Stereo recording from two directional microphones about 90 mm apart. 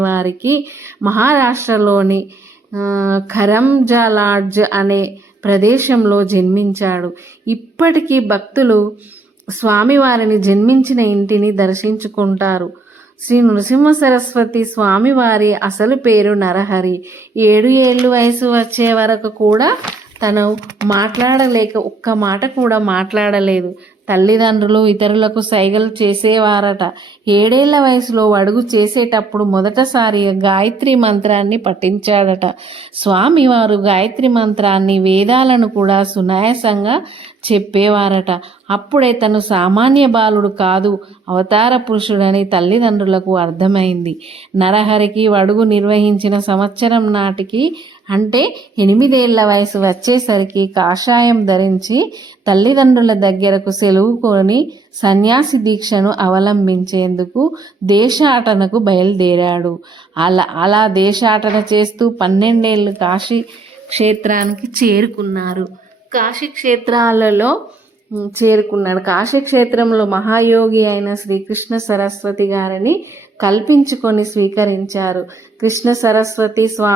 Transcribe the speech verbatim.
వారికి మహారాష్ట్రలోని కరంజా లాడ్జ్ అనే ప్రదేశంలో జన్మించాడు. ఇప్పటికీ భక్తులు స్వామివారిని జన్మించిన ఇంటిని దర్శించుకుంటారు. శ్రీ నృసింహ సరస్వతి స్వామివారి అసలు పేరు నరహరి. ఏడు ఏళ్ళు వయసు వచ్చే వరకు కూడా తను మాట్లాడలేక ఒక్క మాట కూడా మాట్లాడలేదు. తల్లిదండ్రులు ఇతరులకు సైగలు చేసేవారట. ఏడేళ్ల వయసులో అడుగు చేసేటప్పుడు మొదటిసారి గాయత్రి మంత్రాన్ని పఠించాడట. స్వామివారు గాయత్రి మంత్రాన్ని, వేదాలను కూడా సునాయాసంగా చెప్పేవారట. అప్పుడే తను సామాన్య బాలుడు కాదు, అవతార పురుషుడని తల్లిదండ్రులకు అర్థమైంది. నరహరికి అడుగు నిర్వహించిన సంవత్సరం నాటికి, అంటే ఎనిమిదేళ్ల వయసు వచ్చేసరికి కాషాయం ధరించి తల్లిదండ్రుల దగ్గరకు సెలవుకొని సన్యాసి దీక్షను అవలంబించేందుకు దేశాటనకు బయలుదేరాడు. అలా అలా దేశాటన చేస్తూ పన్నెండేళ్ళు కాశీ క్షేత్రానికి చేరుకున్నారు. కాశీ క్షేత్రాలలో చేరుకున్నాడు. కాశీ క్షేత్రంలో మహాయోగి అయిన శ్రీకృష్ణ సరస్వతి గారిని కల్పించుకొని స్వీకరించారు. కృష్ణ సరస్వతి స్వామి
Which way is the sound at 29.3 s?
40° right (ahead or behind).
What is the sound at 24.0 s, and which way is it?
A woman's voice, 25° right (ahead or behind).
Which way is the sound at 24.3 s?
55° right (ahead or behind).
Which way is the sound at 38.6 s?
90° right.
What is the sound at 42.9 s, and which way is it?
Speech, 70° right (ahead or behind).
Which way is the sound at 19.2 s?
40° right (ahead or behind).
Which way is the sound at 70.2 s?
30° right (ahead or behind).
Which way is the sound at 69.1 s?
35° right (ahead or behind).